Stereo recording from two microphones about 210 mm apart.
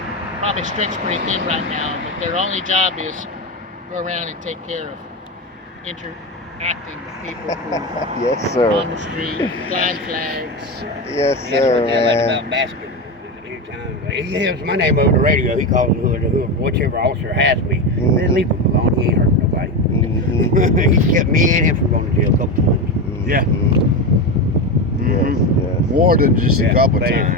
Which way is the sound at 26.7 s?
45° right (ahead or behind).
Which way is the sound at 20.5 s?
40° right (ahead or behind).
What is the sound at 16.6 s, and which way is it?
Speech, 55° right (ahead or behind).